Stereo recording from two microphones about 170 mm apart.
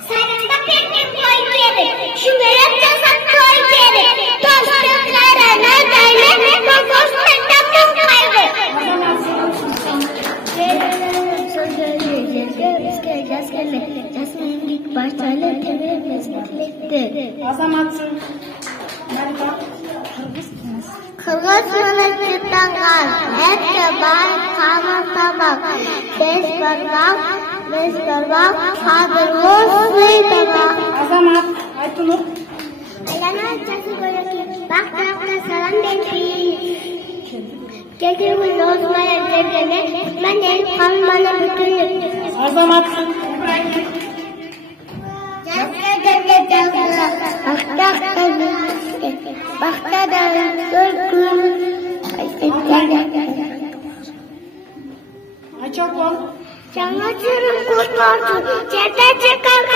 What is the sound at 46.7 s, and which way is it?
Speech, 20° left (ahead or behind).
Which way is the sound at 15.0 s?
20° left (ahead or behind).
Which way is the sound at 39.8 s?
20° left (ahead or behind).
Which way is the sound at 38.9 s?
25° left (ahead or behind).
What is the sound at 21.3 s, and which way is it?
A child's voice, 10° left (ahead or behind).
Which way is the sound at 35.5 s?
10° left (ahead or behind).